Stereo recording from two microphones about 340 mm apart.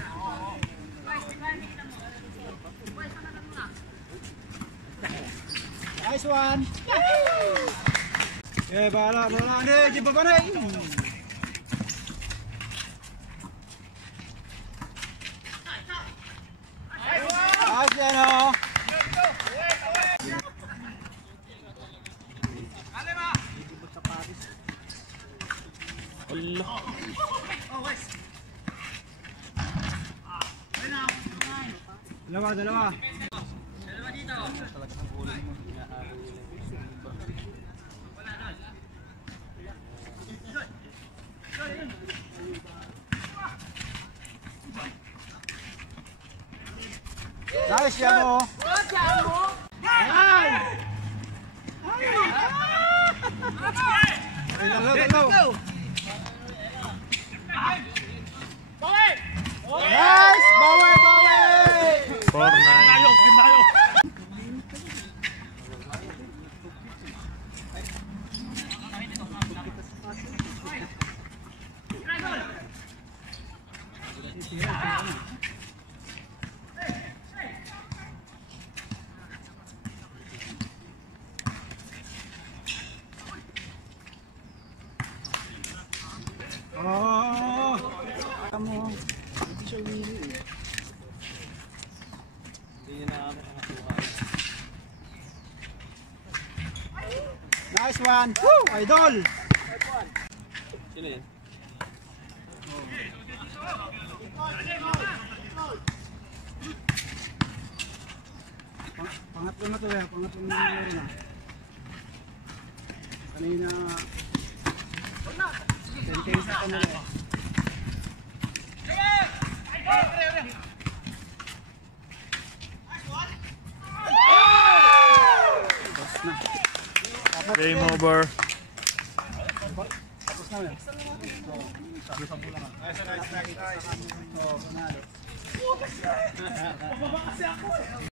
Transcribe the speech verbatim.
Nice one. Eh, bala bola ni, jumpa mana? Asyano. Allah. Dalawa, dalawa. Dalawa dito. Nice, Yamo. Good, Yamo. Ay! Ay! Go, go, go. Nice! Bawi, bawi! four nine. Ginayok, ginayok. Oh, kamu hindi siya wili eh. Hindi na ako nakakuha. Nice one! Woo! Idol! Sino yan? Pangatlo na ito eh. Pangatlo na meron na. Kanina ten sa kanila eh. Game over. Tapos na yan. Nice, nice, nice. Oh, panalo. Pababa kasi ako eh.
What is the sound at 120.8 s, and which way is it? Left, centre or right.
Horse, centre.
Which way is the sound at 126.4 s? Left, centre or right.
Centre.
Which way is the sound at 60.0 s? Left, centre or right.
Centre.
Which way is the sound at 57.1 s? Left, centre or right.
Centre.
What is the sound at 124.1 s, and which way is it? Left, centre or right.
Crowd, centre.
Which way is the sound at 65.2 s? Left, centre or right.
Centre.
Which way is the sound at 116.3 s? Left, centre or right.
Centre.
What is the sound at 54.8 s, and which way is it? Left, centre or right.
Speech, right.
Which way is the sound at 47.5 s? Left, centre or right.
Centre.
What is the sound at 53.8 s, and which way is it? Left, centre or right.
Speech, centre.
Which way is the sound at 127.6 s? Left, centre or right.
Centre.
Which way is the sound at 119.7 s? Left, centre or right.
Centre.